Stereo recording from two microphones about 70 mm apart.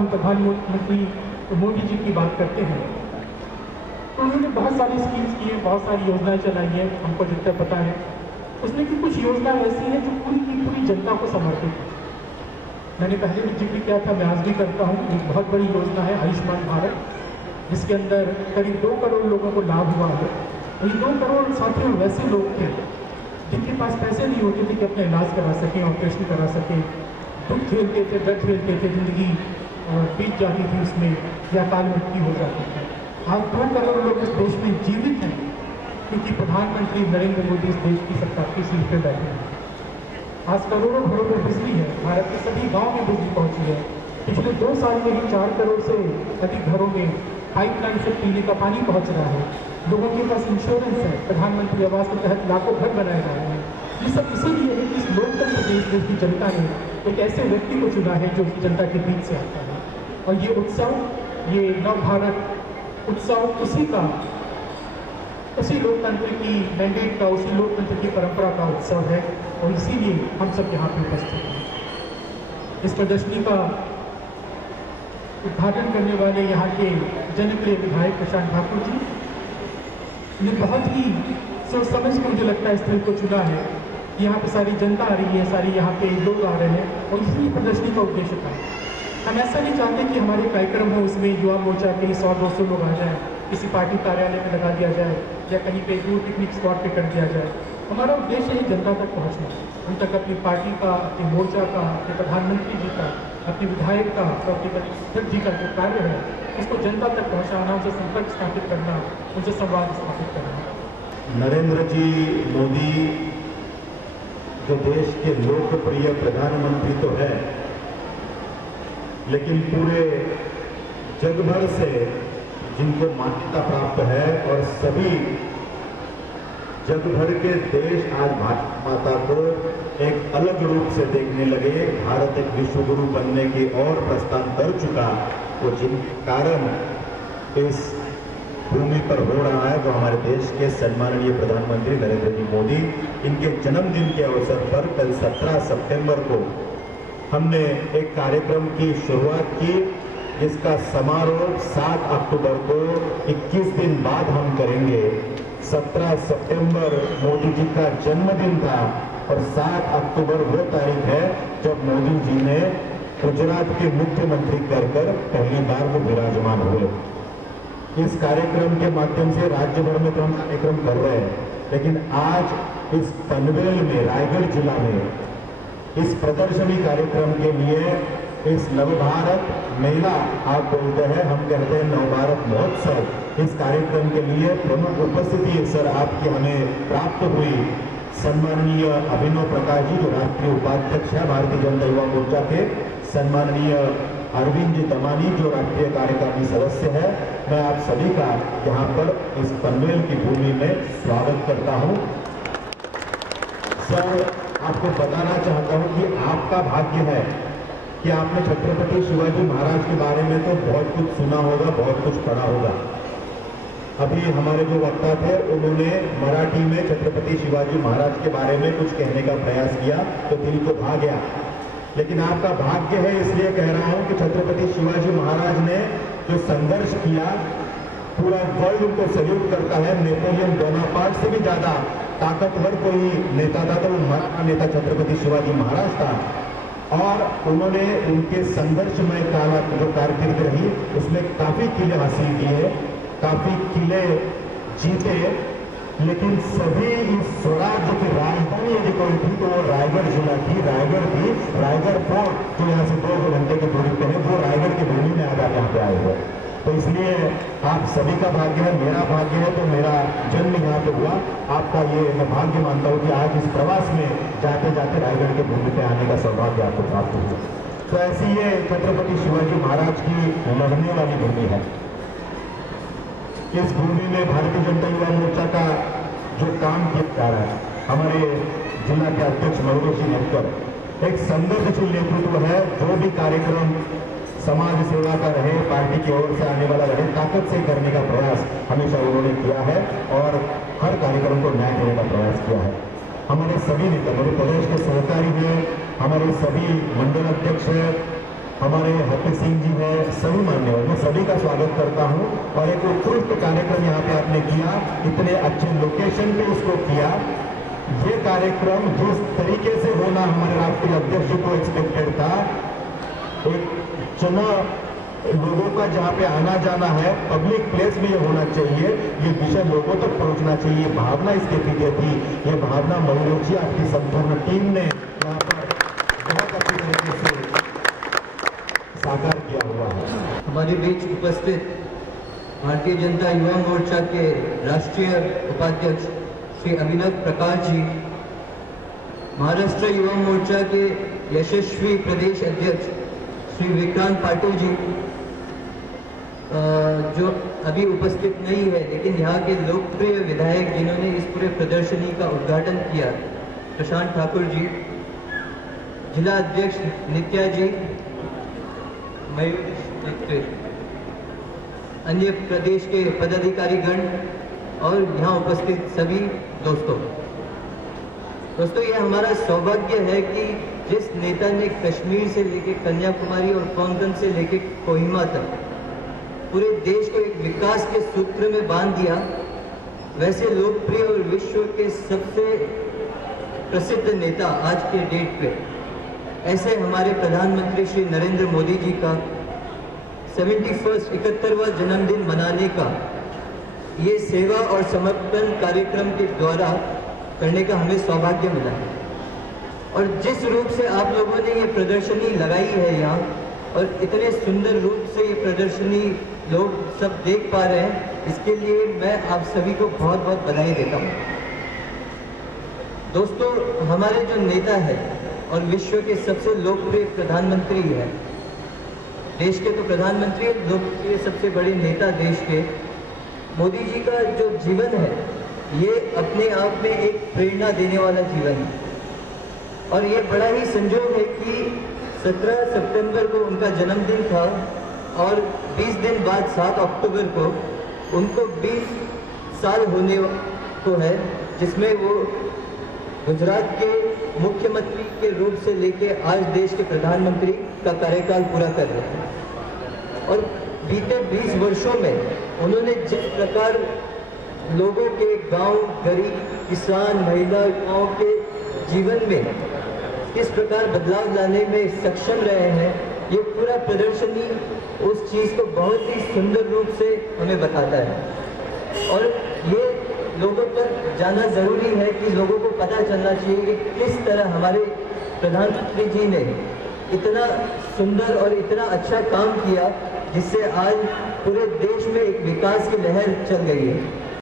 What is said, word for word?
प्रधानमंत्री मोदी जी की बात करते हैं तो उन्होंने बहुत सारी स्कीम्स की है, बहुत सारी योजनाएं चलाई हैं, हमको जितना पता है। उसने की कुछ योजना ऐसी है जो पूरी की पूरी जनता को समर्पित है। मैंने पहले भी जिक्र किया था, मैं आज भी करता हूँ। एक बहुत बड़ी योजना है आयुष्मान भारत, जिसके अंदर करीब दो करोड़ लोगों को लाभ हुआ है। ये दो करोड़ साथियों वैसे लोग थे जिनके पास पैसे नहीं होते थे कि अपना इलाज करा सकें, ऑपरेशन करा सकें, दुख झेलते थे, दर्द झेलते थे, जिंदगी बीत जाती थी उसमें या काल मृत्यु हो जाती थी। आज दो करोड़ लोग इस देश में जीवित हैं क्योंकि प्रधानमंत्री नरेंद्र मोदी इस देश की सत्ता की सीट पर बैठे हैं। आज करोड़ों घरों में बिजली है, भारत के सभी गाँव में बिजली पहुँची है। पिछले दो साल में ही चार करोड़ से अधिक घरों में पाइपलाइन से पीने का पानी पहुँच रहा है। लोगों के पास इंश्योरेंस है, प्रधानमंत्री आवास के तहत लाखों घर बनाए जा रहे हैं। ये सब इसीलिए है कि इस लोकतंत्र देश देश की जनता ने एक ऐसे व्यक्ति को चुना है जो जनता के बीच से आता है। और ये उत्सव, ये नव भारत उत्सव उसी का, उसी लोकतंत्र की मैंडेट का, उसी लोकतंत्र की परंपरा का उत्सव है और इसीलिए हम सब यहाँ पे उपस्थित हैं। इस प्रदर्शनी का उद्घाटन करने वाले यहाँ के जनप्रिय विधायक प्रशांत ठाकुर जी ने बहुत ही सोच समझ के मुझे लगता है इस स्थल को चुना है। यहाँ पे सारी जनता आ रही है, सारी यहाँ पे लोग आ रहे हैं और इसी प्रदर्शनी का उद्देश्य था। हम ऐसा नहीं चाहते कि हमारे कार्यक्रम हो उसमें युवा मोर्चा के सौ दो सौ लोग आ जाएँ, किसी पार्टी कार्यालय में लगा दिया जाए या कहीं पे दूर पिकनिक स्पॉट पे कर दिया जाए। हमारा उद्देश्य है जनता तक पहुँचना, उन तक अपनी पार्टी का, अपने मोर्चा का, अपने प्रधानमंत्री जी का, अपने विधायक का, अपने अध्यक्ष जी का जो कार्य है उसको जनता तक पहुँचाना, उनसे संपर्क स्थापित करना, उनसे संवाद स्थापित करना। नरेंद्र जी मोदी जो देश के लोकप्रिय प्रधानमंत्री तो है, लेकिन पूरे जग भर से जिनको मान्यता प्राप्त है और सभी जग भर के देश आज भारत माता को एक अलग रूप से देखने लगे। भारत एक विश्व गुरु बनने की ओर प्रस्थान कर चुका, वो जिन कारण इस भूमि पर हो रहा है वो हमारे देश के सम्माननीय प्रधानमंत्री नरेंद्र जी मोदी, इनके जन्मदिन के अवसर पर कल सत्रह सितंबर को हमने एक कार्यक्रम की शुरुआत की, जिसका समारोह सात अक्टूबर को इक्कीस दिन बाद हम करेंगे। सत्रह सितंबर मोदी जी का जन्मदिन था और सात अक्टूबर वो तारीख है जब मोदी जी ने गुजरात के मुख्यमंत्री कर कर पहली बार वो विराजमान हुए। इस कार्यक्रम के माध्यम से राज्य भर में तो हम कार्यक्रम कर रहे हैं, लेकिन आज इस पनवेल में, रायगढ़ जिला में इस प्रदर्शनी कार्यक्रम के लिए इस नवभारत मेला, आप बोलते हैं, हम कहते हैं नवभारत महोत्सव, इस कार्यक्रम के लिए प्रमुख उपस्थिति सर आपकी हमें प्राप्त हुई। सम्माननीय अभिनव प्रकाश जी जो राष्ट्रीय उपाध्यक्ष है भारतीय जनता युवा मोर्चा के, सम्माननीय अरविंद जी दमानी जो राष्ट्रीय कार्यकारिणी सदस्य है, मैं आप सभी का यहाँ पर इस पनवेल की भूमि में स्वागत करता हूँ। सर, आपको बताना चाहता हूँ कि आपका भाग्य है कि आपने छत्रपति शिवाजी महाराज के बारे में तो बहुत कुछ सुना होगा, बहुत कुछ पढ़ा होगा। अभी हमारे जो वक्ता थे उन्होंने मराठी में छत्रपति शिवाजी महाराज के बारे में कुछ कहने का प्रयास किया तो दिल को भा गया, लेकिन आपका भाग्य है इसलिए कह रहा हूं कि छत्रपति शिवाजी महाराज ने जो संघर्ष किया, पूरा वर्ल्ड उनको सल्यूट करता है। नेपोलियन बोनापार्ट से भी ज्यादा ताकतवर कोई नेता था तो वो मराठा नेता छत्रपति शिवाजी महाराज था, और उन्होंने उनके संघर्षमय काल जो कारकिर्द रही उसमें काफी किले हासिल किए, काफी किले जीते, लेकिन सभी इस स्वराज्य की राजधानी यदि कोई थी तो वो रायगढ़ जिला की रायगढ़ थी। रायगढ़ फोर्ट जो यहाँ से दो घंटे की दूरी पे है, वो रायगढ़ की भूमि में आकर यहाँ पे आए हुए। तो इसलिए आप सभी का भाग्य है, मेरा भाग्य है, तो मेरा जन्म यहाँ पे हुआ। आपका ये मैं भाग्य मानता हूँ कि आज इस प्रवास में जाते जाते रायगढ़ की भूमि पे आने का सौभाग्य आपको प्राप्त हुआ। तो ऐसी ये छत्रपति शिवाजी महाराज की लड़ने वाली भूमि है। इस भूमि में भारतीय जनता युवा मोर्चा का जो काम किया जा रहा है, हमारे जिला के अध्यक्ष मनोज जी नेतकर, एक संवेदनशील नेतृत्व है। जो भी कार्यक्रम समाज सेवा का रहे, पार्टी की ओर से आने वाला रहे, ताकत से करने का प्रयास हमेशा उन्होंने किया है और हर कार्यक्रम को न्याय देने का प्रयास किया है। हमारे सभी नेता, मेरे प्रदेश के सहकारी हैं, हमारे सभी मंडल अध्यक्ष हैं, हमारे हरप्रीत सिंह जी हैं, सभी मान्यवर, मैं सभी का स्वागत करता हूं। और एक उत्कृष्ट कार्यक्रम यहाँ पे आपने किया, इतने अच्छे लोकेशन पे इसको किया। ये कार्यक्रम जिस तरीके से होना हमारे राष्ट्रीय अध्यक्ष को एक्सपेक्टेड था, एक चुना लोगों का जहाँ पे आना जाना है, पब्लिक प्लेस में ये होना चाहिए, ये विषय लोगों तक पहुँचना चाहिए, भावना इसके पीछे थी। ये भावना मनोज जी, आपकी संपूर्ण टीम ने यहाँ पर बहुत अच्छी तरीके से साकार किया हुआ है। हमारे बीच उपस्थित भारतीय जनता युवा मोर्चा के राष्ट्रीय उपाध्यक्ष श्री अभिनव प्रकाश जी, महाराष्ट्र युवा मोर्चा के यशस्वी प्रदेश अध्यक्ष श्री विक्रांत पाटिल जी, जो अभी उपस्थित नहीं है लेकिन यहाँ के लोकप्रिय विधायक जिन्होंने इस पूरे प्रदर्शनी का उद्घाटन किया, प्रशांत ठाकुर जी, जिला अध्यक्ष नित्या जी, मयूर, अन्य प्रदेश के पदाधिकारीगण और यहाँ उपस्थित सभी दोस्तों दोस्तों ये हमारा सौभाग्य है कि जिस नेता ने कश्मीर से लेकर कन्याकुमारी और कोंकण से लेकर कोहिमा तक पूरे देश को एक विकास के सूत्र में बांध दिया, वैसे लोकप्रिय और विश्व के सबसे प्रसिद्ध नेता आज के डेट पे ऐसे हमारे प्रधानमंत्री श्री नरेंद्र मोदी जी का सेवेंटी फर्स्ट इकहत्तरवां जन्मदिन मनाने का ये सेवा और समर्पण कार्यक्रम के द्वारा करने का हमें सौभाग्य मिला है। और जिस रूप से आप लोगों ने ये प्रदर्शनी लगाई है यहाँ, और इतने सुंदर रूप से ये प्रदर्शनी लोग सब देख पा रहे हैं, इसके लिए मैं आप सभी को बहुत बहुत बधाई देता हूँ। दोस्तों, हमारे जो नेता है और विश्व के सबसे लोकप्रिय प्रधानमंत्री है, देश के तो प्रधानमंत्री, लोकप्रिय सबसे बड़े नेता देश के मोदी जी का जो जीवन है, ये अपने आप में एक प्रेरणा देने वाला जीवन है। और ये बड़ा ही संयोग है कि सत्रह सितंबर को उनका जन्मदिन था और बीस दिन बाद सात अक्टूबर को उनको बीस साल होने को है, जिसमें वो गुजरात के मुख्यमंत्री के रूप से लेके आज देश के प्रधानमंत्री का कार्यकाल पूरा कर रहे हैं। और बीते बीस वर्षों में उन्होंने जिस प्रकार लोगों के, गांव, गरीब, किसान, महिला, गांव के जीवन में किस प्रकार बदलाव लाने में सक्षम रहे हैं, ये पूरा प्रदर्शनी उस चीज़ को बहुत ही सुंदर रूप से हमें बताता है। और ये लोगों तक जाना ज़रूरी है कि लोगों को पता चलना चाहिए कि किस तरह हमारे प्रधानमंत्री जी ने इतना सुंदर और इतना अच्छा काम किया, जिससे आज पूरे देश में एक विकास की लहर चल गई है।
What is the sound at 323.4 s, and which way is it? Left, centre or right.
A man's voice, left.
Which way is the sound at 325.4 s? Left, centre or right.
Right.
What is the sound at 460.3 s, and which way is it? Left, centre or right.
Speech, left.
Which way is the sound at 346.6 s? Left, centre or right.
Left.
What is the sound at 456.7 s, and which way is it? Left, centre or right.
Speech, left.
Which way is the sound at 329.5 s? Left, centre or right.
Left.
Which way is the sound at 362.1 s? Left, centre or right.
Left.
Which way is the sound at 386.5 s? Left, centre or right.
Left.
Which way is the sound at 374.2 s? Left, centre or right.
Left.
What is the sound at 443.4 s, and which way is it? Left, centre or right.
Speech, left.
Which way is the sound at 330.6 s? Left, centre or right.
Left.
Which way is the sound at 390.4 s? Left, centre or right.
Left.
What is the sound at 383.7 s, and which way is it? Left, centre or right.
A man's voice, left.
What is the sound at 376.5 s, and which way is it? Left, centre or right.
A man's voice, left.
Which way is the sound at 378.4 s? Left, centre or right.
Left.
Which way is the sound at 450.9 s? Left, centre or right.
Left.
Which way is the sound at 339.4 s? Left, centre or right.
Left.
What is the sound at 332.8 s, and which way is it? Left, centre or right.
A man's voice, left.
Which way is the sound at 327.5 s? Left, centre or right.
Right.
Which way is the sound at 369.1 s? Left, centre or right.
Left.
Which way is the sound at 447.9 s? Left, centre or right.
Left.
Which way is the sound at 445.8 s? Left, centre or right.
Left.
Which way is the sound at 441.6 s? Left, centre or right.
Left.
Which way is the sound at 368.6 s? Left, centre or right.
Left.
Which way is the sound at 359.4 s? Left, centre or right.
Left.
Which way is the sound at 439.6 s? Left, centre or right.
Left.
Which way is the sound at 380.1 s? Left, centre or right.
Left.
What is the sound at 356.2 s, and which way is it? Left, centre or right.
A man's voice, left.